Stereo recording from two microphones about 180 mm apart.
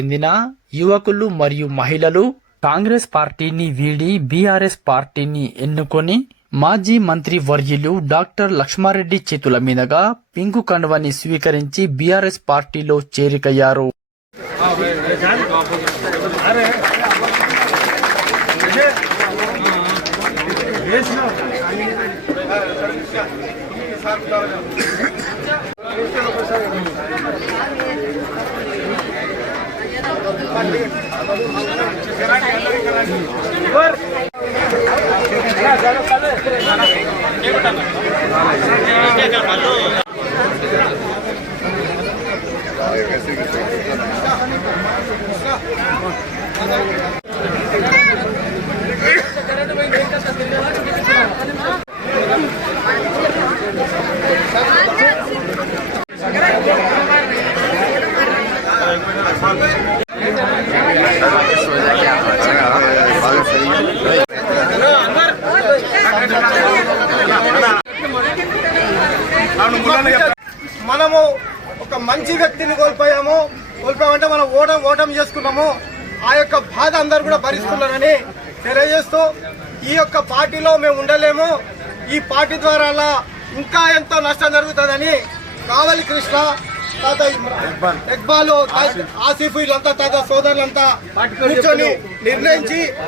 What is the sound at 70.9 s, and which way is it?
A man's voice, 10° left (ahead or behind).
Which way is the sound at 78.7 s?
15° left (ahead or behind).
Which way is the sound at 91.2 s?
55° right (ahead or behind).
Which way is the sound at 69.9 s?
15° left (ahead or behind).